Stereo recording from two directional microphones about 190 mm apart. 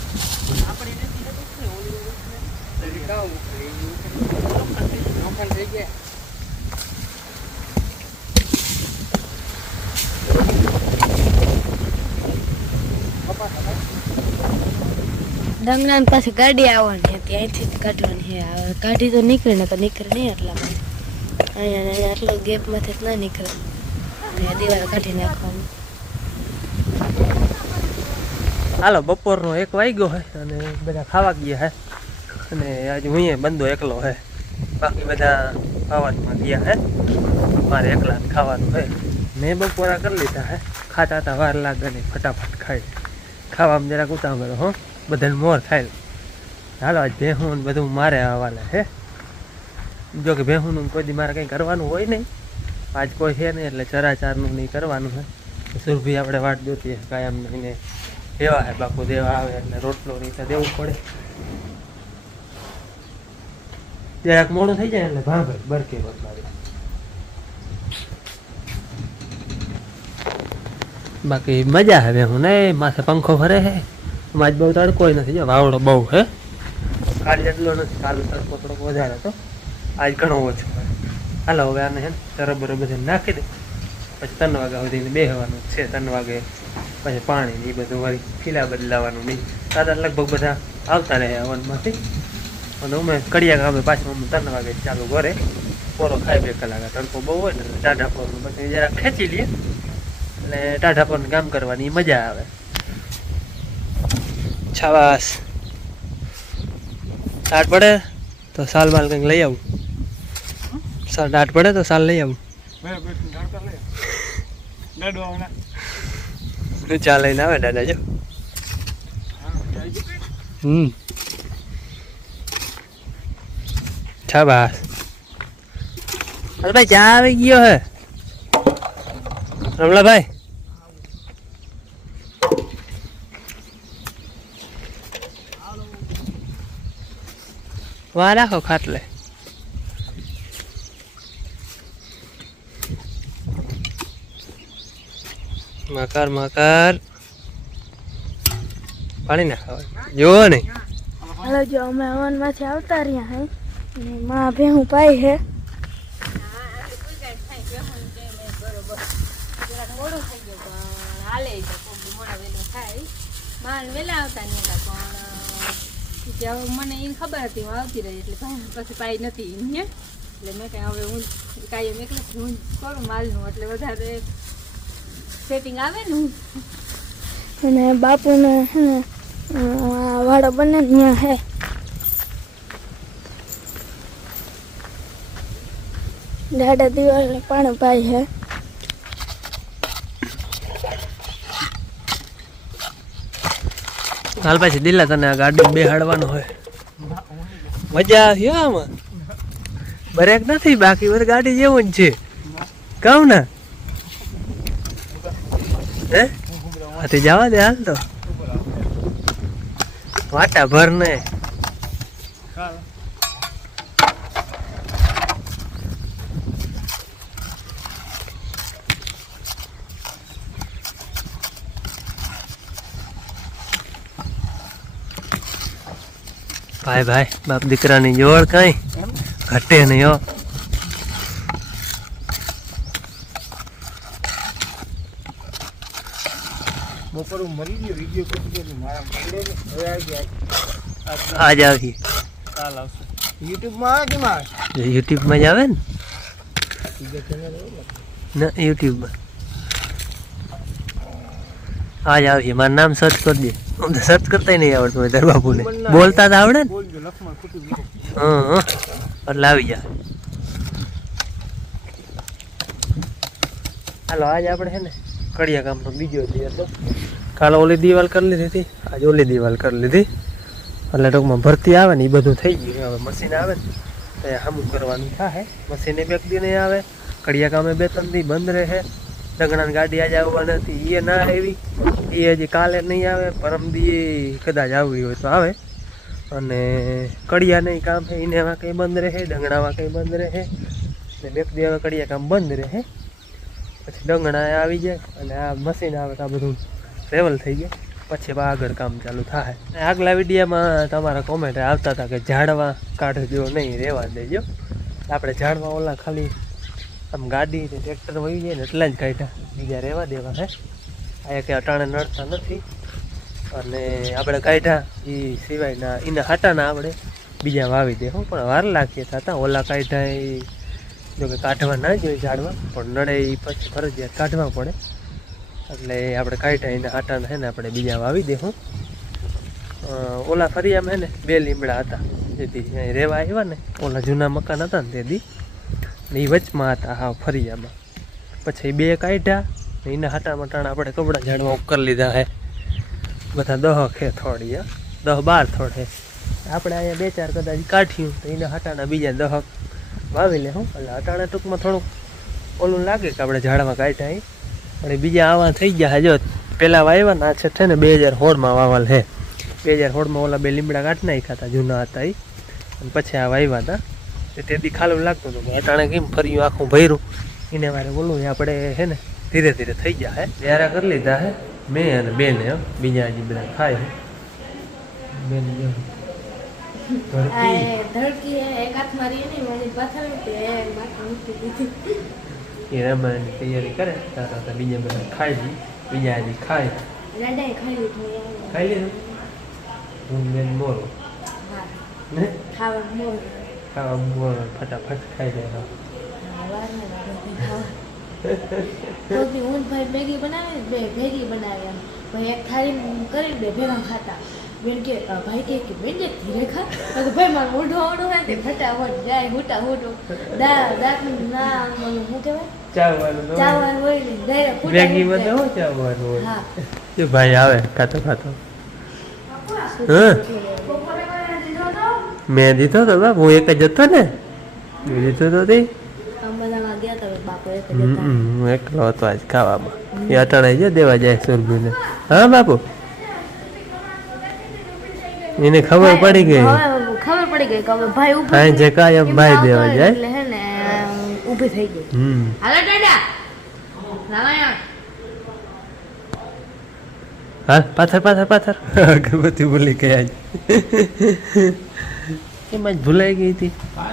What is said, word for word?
આપણે નથી ને ઓલી ઓલી કામ નોખન થઈ ગયા દમનાન પાસે ગાડી આવવાની હતી અહીંથી જ કાઢવાની છે કાઢી તો નીકળે ને તો નીકળે નહીં એટલામાં અહીંયા આટલો ગેપમાંથી જ ના નીકળે દિવાલ કાઢી નાખવાનું. હાલો બપોરનો એક વાગ્યો હે અને બધા ખાવા ગયા હે અને આજે હું બંધો એકલો હે બાકી બધા ખાવામાં ગયા હે મારે એકલા ખાવાનું હે. મેં બપોરા કરી લીધા હે ખાતા હતા વાર લાગે ને ફટાફટ ખાઈ ખાવામાં જરાક ઉતાવળો હો બધાને મોર થાય. હાલો આજ ભેહું બધું મારે આવવાના હે જો કે ભેહુંનું કોઈ દી મારે કંઈ કરવાનું હોય નહીં આજ કોઈ છે નહીં એટલે ચરાચારનું નહીં કરવાનું હે. સુરભી આપણે વાટ જોતી હે કાયમ એને દેવા હે બાપુ દેવા આવે એટલે રોટલો રીતે દેવું પડે જરાક મોડું થઈ જાય એટલે ભાઈ ભાઈ બરકે બદલાવે બાકી મજા આવે હું ને માથે પંખો ફરે હે આજ બહુ તડકો નથી જો વાવડો બહુ હે કાલ જેટલો નથી કાલ તડકો થોડોક વધારે હતો આજ ઘણો ઓછો. હાલો હવે આને હે તરફ બરોબર નાખી દે પછી ત્રણ વાગ્યા સુધી બેસવાનું છે ત્રણ વાગે પછી પાણી એ બધું વળી ખીલા બદલાવાનું નહીં દાદા લગભગ બધા આવતા રહે હવનમાંથી અને અમે કડિયા ગામે પાછું અમે ત્રણ વાગે ચાલુ કરે પોરો ખાઈ બે કલાક તડકો બહુ હોય ને ટાઢા પોરનું પછી જરા ખેંચી લઈએ એટલે ટાઢા પોરનું કામ કરવાની મજા આવે. છાવાસ ટાટ પડે તો સાલ બાલ કંઈક લઈ આવું સાલ ટાટ પડે તો સાલ લઈ આવું ચા લઈને આવે દાદા જો હમ છાબાસ અરે ભાઈ ચા આવી ગયો હે રમલાભાઈ વાહ રાખો ખાટલે મકર મકર પાણી ના ખાવા જોવો નહીં. હાલો જો અમે હવનમાંથી આવતા રહ્યા હે ને માં ભેહું પાઈ હે વેલા આવતા નહીં હતા પણ મને એને ખબર હતી હું આવતી રહી એટલે પછી પાઈ નથી એને એટલે મેં કાંઈ હવે હું કાંઈ એમ એકલે હું કરું માલનું એટલે વધારે સેટિંગ આવે ને અને બાપુને હે ને વાળો બને ત્યાં હે દાદા દિવાલને પાણી પાઈ હે હાલ પછી દિલા તને આ ગાડી બેહાડવાનો હોય મજા આવી આમાં બ્રેક નથી બાકી બધી ગાડી જેવું જ છે કહું ને હે હાથી જવા દે હાલ તો વાટા ભર ને ભાઈ ભાઈ બાપ દીકરાની જોડ કઈ ઘટે નહીં હો બપોર મરી ગયો વિડીયો કરી ગયો મારા મંડે હવે આવી ગયા આજ આવી કાલ આવશે YouTube માં આવે કે માં YouTube માં જ આવે ને ના YouTube માં આજ આવી મારું નામ સર્ચ કરી દે હું તો સર્ચ કરતા નહીં આવડતું તાર બાપુને બોલતા તો આવડે ને બોલજો લખમાં ખોટું હા એટલે આવી જા હાલો આજ આપણે છે ને કડિયા કામનો બીજો દિવસ હતો કાલે ઓલી દિવાલ કરી લીધી હતી આજે ઓલી દિવાલ કરી લીધી એટલે ટૂંકમાં ભરતી આવે ને એ બધું થઈ ગયું હવે મશીન આવે ને તો એ સામું કરવાનું થાય મશીને બે દી નહીં આવે કડિયા કામે બે ત્રણ દી બંધ રહે લગ્નાની ગાડી આજે આવવાની હતી એ ના આવી એ હજી કાલે નહીં આવે પરમ દી કદાચ આવવી હોય તો આવે અને કડિયા નહીં કામ છે એને એમાં કંઈ બંધ રહે ડંગણામાં કંઈ બંધ રહે ને બે દી હવે કડિયા કામ બંધ રહે પછી ડંગણા આવી જાય અને આ મશીન આવે તો આ બધું લેવલ થઈ જાય પછી આગળ કામ ચાલુ થાય આગલા વિડીયોમાં તમારા કોમેન્ટ આવતા હતા કે ઝાડવા કાઢજો નહીં રહેવા દેજો આપણે ઝાડવા ઓલા ખાલી આમ ગાડી ને ટ્રેક્ટર વહી જાય ને એટલા જ કાઢ્યા બીજા રહેવા દેવા હે આ કે અટાણે નડતા નથી અને આપણે કાઢ્યા એ સિવાયના એને હાટા ના આવડે બીજા વાવી દે હું પણ વાર લાગીએ થતા ઓલા કાઢ્યા એ જો કે કાઢવા ના જોઈએ ઝાડવા પણ નડે એ પછી ફરજિયાત કાઢવા પડે એટલે આપણે કાઢ્યા એને હાટાને છે ને આપણે બીજા વાવી દે હું ઓલા ફરિયામાં હે ને બે લીમડા હતા જેથી અહીં રહેવા આવ્યા ને ઓલા જૂના મકાન હતા ને તેથી ને એ વચમાં હતા હા ફરિયામાં પછી બે કાઢ્યા ને એના હાટા મટાણા આપણે કપડાં ઝાડવા કરી લીધા હે બધા દહ ખે થોડી દહ બાર થોડ હે આપણે અહીંયા બે ચાર કદાચ કાઢ્યું તો એના હાટાના બીજા દહ વાવી લે હું એટલે અટાણા ટૂંકમાં થોડુંક ઓલું લાગે કે આપણે ઝાડમાં કાઢ્યા પણ બીજા આવા થઈ ગયા જો પહેલાં વાવ્યા ને આ છે ને બે હજાર સોળમાં વાવલ હે બે હજાર સોળમાં ઓલા બે લીમડા કાઢી નાખ્યા હતા જૂના હતા એ અને પછી આ વાવ્યા હતા તેથી ખાલું લાગતું હતું કે અટાણે કેમ ફર્યું આખું ભર્યું એને મારે બોલું આપણે છે ને ધીરે ધીરે થઈ ગયા હે ત્યારે કરી લીધા હે મેં અને બેને બીજા હજી બધા ખાય બેન ધડકી એક હાથ મારી ને મને પાથરી તે માથે મૂકી દીધી એ રમવાની તૈયારી કરે તારા બીજા બધા ખાઈ જી બીજા હજી ખાય રાડાએ ખાઈ લીધું ખાઈ લીધું હું બેન મોરો હા ને ખાવા મોરો ખાવા મોરો ફટાફટ ખાઈ જાય હા વારને તો કે હું ભાઈ મેગી બનાવે બે ભેગી બનાવે ભાઈ એક થાળી કરી બે ભેગા ખાતા બેન કે ભાઈ કે કે બેન ધીરે ખા તો ભાઈ મારો ઓઢો ઓઢો ને તે ફટાફટ જાય હુટા હુટો દા દાક ના મને હું કહેવાય ચાવવાનું ચાવવાનું હોય ને દરે ફૂટા મેગી માં તો ચાવવાનું હોય હા તો ભાઈ આવે ખાતો ખાતો હા મેં દીધો તો બાપ હું એક જ હતો ને દીધો તો તે અમારા ગયા તો બાપુ એક જ હતા હું એકલો હતો આજ ખાવામાં એ અટાણે જો દેવા જાય સુરભીને હા બાપુ એને ખબર પડી ગઈ ખબર પડી ગઈ કે ભાઈ ઊભો હા જે કાયમ ભાઈ દેવા જાય એટલે હે ને ઊભી થઈ ગઈ હમ હાલો ડાડા રામાયણ હા પાથર પાથર પાથર અગરબત્તી ભૂલી ગઈ આજ એમ જ ભૂલાઈ ગઈ હતી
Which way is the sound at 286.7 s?
10° left (ahead or behind).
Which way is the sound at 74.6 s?
35° right (ahead or behind).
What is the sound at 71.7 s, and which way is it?
Speech, 10° right (ahead or behind).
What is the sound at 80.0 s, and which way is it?
Speech, 5° left (ahead or behind).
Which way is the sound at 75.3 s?
5° right (ahead or behind).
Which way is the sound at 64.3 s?
5° left (ahead or behind).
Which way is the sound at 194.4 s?
5° left (ahead or behind).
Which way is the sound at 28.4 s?
Centre (ahead or behind).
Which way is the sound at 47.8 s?
5° left (ahead or behind).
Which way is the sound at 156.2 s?
10° left (ahead or behind).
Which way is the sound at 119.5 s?
Centre (ahead or behind).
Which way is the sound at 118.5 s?
25° left (ahead or behind).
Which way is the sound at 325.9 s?
5° left (ahead or behind).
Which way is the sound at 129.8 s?
5° right (ahead or behind).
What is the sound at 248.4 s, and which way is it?
Speech, 10° left (ahead or behind).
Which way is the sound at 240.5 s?
10° left (ahead or behind).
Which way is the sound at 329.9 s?
10° left (ahead or behind).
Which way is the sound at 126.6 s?
20° left (ahead or behind).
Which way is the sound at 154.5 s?
20° right (ahead or behind).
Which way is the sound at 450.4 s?
20° right (ahead or behind).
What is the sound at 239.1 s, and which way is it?
Livestock, 5° left (ahead or behind).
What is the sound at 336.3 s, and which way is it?
Speech, 5° left (ahead or behind).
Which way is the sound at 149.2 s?
5° left (ahead or behind).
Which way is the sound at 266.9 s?
5° right (ahead or behind).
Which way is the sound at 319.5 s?
5° left (ahead or behind).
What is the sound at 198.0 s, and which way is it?
Speech, centre (ahead or behind).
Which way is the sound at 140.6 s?
45° left (ahead or behind).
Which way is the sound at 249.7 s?
65° left (ahead or behind).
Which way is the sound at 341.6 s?
5° right (ahead or behind).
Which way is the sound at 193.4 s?
10° left (ahead or behind).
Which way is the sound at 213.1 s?
10° right (ahead or behind).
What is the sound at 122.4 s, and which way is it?
Mechanisms, 20° left (ahead or behind).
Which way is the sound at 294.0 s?
10° left (ahead or behind).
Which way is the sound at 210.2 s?
10° left (ahead or behind).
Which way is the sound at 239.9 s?
10° left (ahead or behind).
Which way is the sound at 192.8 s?
25° left (ahead or behind).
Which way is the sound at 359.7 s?
15° left (ahead or behind).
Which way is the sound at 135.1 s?
40° left (ahead or behind).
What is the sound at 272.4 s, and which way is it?
Speech, 15° left (ahead or behind).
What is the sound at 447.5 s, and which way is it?
A man's voice, centre (ahead or behind).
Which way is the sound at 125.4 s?
25° left (ahead or behind).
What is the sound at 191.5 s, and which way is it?
Mechanisms, centre (ahead or behind).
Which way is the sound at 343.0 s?
15° left (ahead or behind).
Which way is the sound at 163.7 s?
5° right (ahead or behind).